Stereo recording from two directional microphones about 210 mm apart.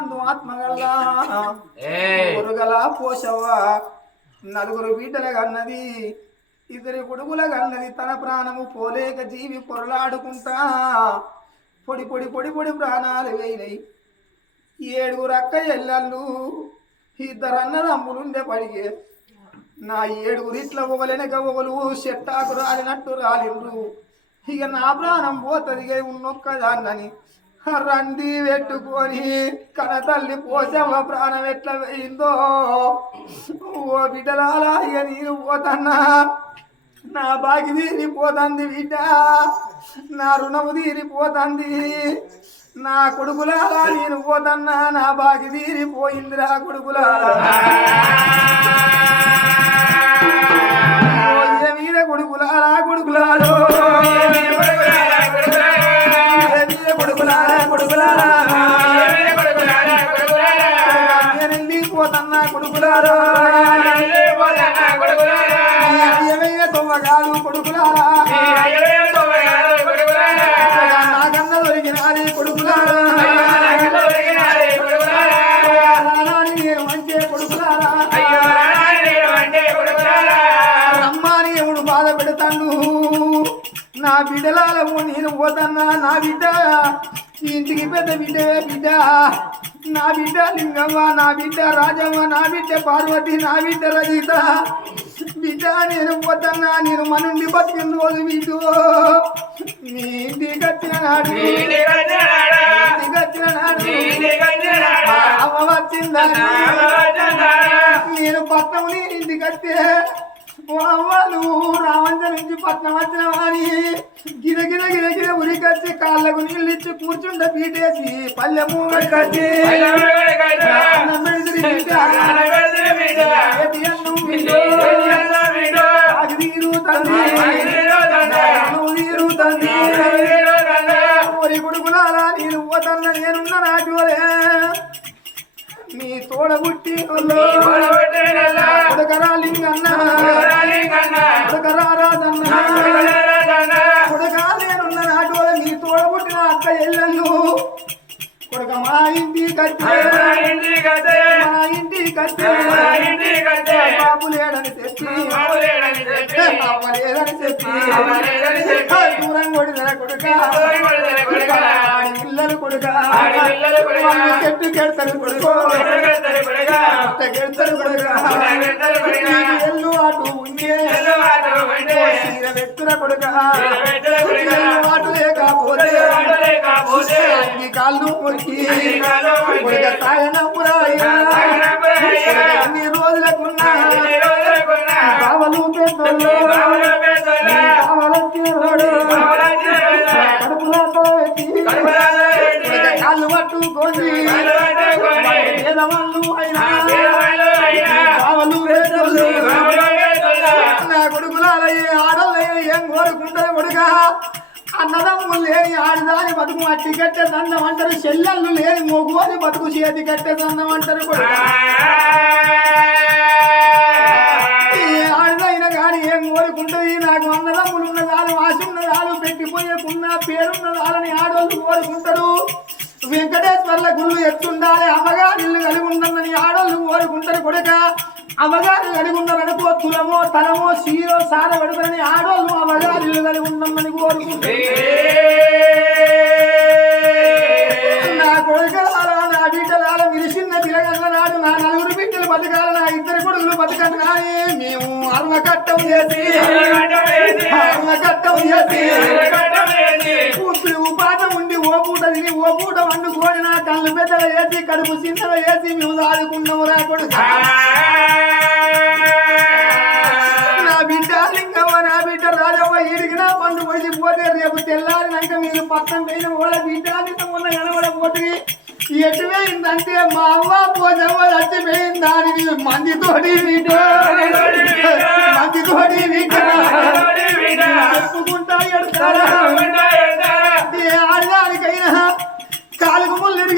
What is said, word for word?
ఆత్మగల్లా ఊరుగల పోషవ నలుగురు బిడ్డల కన్నది ఇద్దరి కొడుకుల కన్నది తన ప్రాణము పోలేక జీవి పొరలాడుకుంటా పొడి పొడి పొడి పొడి ప్రాణాలు వేయినాయి ఏడుగురు అక్క ఎల్లళ్ళు ఇద్దరు అన్నదమ్ములుండే పడిగే నా ఏడుగురు ఇట్లా ఒకలెనక ఒకలు చెట్టాకు రాలినట్టు రాలిండ్రు ఇక నా ప్రాణం పోతదిగా ఉన్నొక్కదాన్నని రండి పెట్టుకొని కన తల్లి పోసమ్మ ప్రాణం ఎట్లా వేయిందో ఓ బిడ్డలాలా ఇక నేను పోతన్నా నా బాగి తీరిపోతుంది బిడ్డ నా రుణము తీరిపోతుంది నా కొడుకులాలా నేను పోతన్నా నా బాగి తీరిపోయిందిరా కొడుకులాలా వీర కొడుకులారా కొడుకులారో కొడుకులారా కొడుకులారా పోతన్నా కొడుకులారా తొవ్వగాడు కొడుకులారా నాకన్న దొరికినాది కొడుకులారా నేను అంటే కొడుకులారా అమ్మాని ఎవడు బాధ పెడతాను నా బిడ్డలాలము నేను పోతన్నా నా బిడ్డ ఇంటికి పెద్ద బిడ్డే బిడ్డ నా బిడ్డ లింగమ్మ నా బిడ్డ రాజమ్మ నా బిడ్డ పార్వతి నా బిడ్డ రజిత బిడ్డ నేను పోతన్నా నేను మనుండి బతికిన రోజు బిడ్డు నీ ఇంటికి వచ్చిన నాడు ఇంటికి వచ్చిన నాడు అమ్మ వచ్చిందా నేను పట్నం నీ ఇంటికి వస్తే అవ్వలు రావంత నుంచి పట్నం వచ్చిన వారి గిర గిర గిర గిర ఉరికొచ్చి కాళ్ళకు నీళ్ళు ఇచ్చి కూర్చుండ పీటేసి పల్లెము కట్టి కొడుకులారా నేను పోతన్న నేనున్న నాటువలే నీ తోడబుట్టి కొడకరా లింగన్న కొడకరా రాజన్న కొడకా నేనున్న నాటోల నీ తోడబుట్టిన అక్క ఎల్లను కొడక మా ఇంటి కట్టే మా ఇంటి కట్టే బాబు లేడని చెప్పి అమ్మ లేదని చెప్పి దూరం కొడిన కొడుక పిల్లలు కొడుక చెట్టు కెడతారు కొడుకో కెడతారు కొడుక ఎల్లు అటు ఉండే వెత్తుర కొడుక అటు లేకపోతే కాళ్ళు కొరికి తాగనప్పురా ఎన్ని రోజులకున్నా కావలు పెద్దోళ్ళు కాళ్ళు పట్టుకొని పేదవాళ్ళు అయినా కావలు రేటోళ్ళు నా కొడుకులాలయ్యే ఆడలయ్యే ఏం కోరుకుంటారు కొడుక అన్నదమ్ములు లేని ఆడదాని బతుకు అట్టి కట్టే దండం అంటారు చెల్లెళ్ళు లేని మొగ్గు అని బతుకు చేతి కట్టే దండం అంటారు కొడుక ఆడదైనా కానీ ఏం కోరుకుంటుంది నాకు అన్నదమ్ములు ఉన్న దాని వాసి ఉన్న దాలు పెట్టిపోయేకున్న పేరున్న దాలని ఆడవాళ్ళు కోరుకుంటారు వెంకటేశ్వర్ల గుళ్ళు ఎత్తుండాలి అమ్మగారిల్లు కలిగి ఉండని ఆడవాళ్ళు కోరుకుంటారు కొడుక అమ్మగారు కలిగి ఉన్నారనుకో తులమో తలమో సీరో సార పెడతారని ఆడవాళ్ళు అమ్మగారిల్లు కలిగి ఉండమని కోరుకుంటారు నా కొడుకలారా నా బిడ్డలాల విరిసిన పిల్లగల్ల నాడు నా నలుగురు బిడ్డలు బతకాల నా ఇద్దరు కొడుకులు బతకను కానీ మేము అర్మకట్టం చేసి అర్మకట్టం చేసి ఉపాధం ఉండి ఓ పూట తిని ఓ పూట వండుకొని నా కళ్ళు పెద్దగా వేసి కడుపు చిన్నగా వేసి మేము దాదుకున్నాము రా కొడుకు నా బిడ్డ లింగమ్మ నా బిడ్డ రాజవ్వ ఈడిగినా పండు పొడిచిపోతే రేపు తెల్లారినాక మీరు పక్కన పోయిన వాళ్ళ బిడ్డ ఉన్న కనబడపోతుంది ఎటువైందంటే మా అవ్వ పోజవ్వ చచ్చిపోయింది దానికి మందితోటి బిడ్డ మందితోటి బిడ్డ చెప్పుకుంటా ఎడతారా ఆడదానికైనా కాలుకు ముళ్ళు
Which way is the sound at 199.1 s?
5° left (ahead or behind).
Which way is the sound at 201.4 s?
10° left (ahead or behind).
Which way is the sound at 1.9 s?
Centre (ahead or behind).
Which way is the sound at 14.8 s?
20° left (ahead or behind).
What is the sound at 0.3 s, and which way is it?
A man's voice, 20° left (ahead or behind).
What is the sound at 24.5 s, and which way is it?
Speech, 20° left (ahead or behind).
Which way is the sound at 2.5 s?
20° left (ahead or behind).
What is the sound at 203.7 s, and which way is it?
Music, 10° left (ahead or behind).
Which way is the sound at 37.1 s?
15° left (ahead or behind).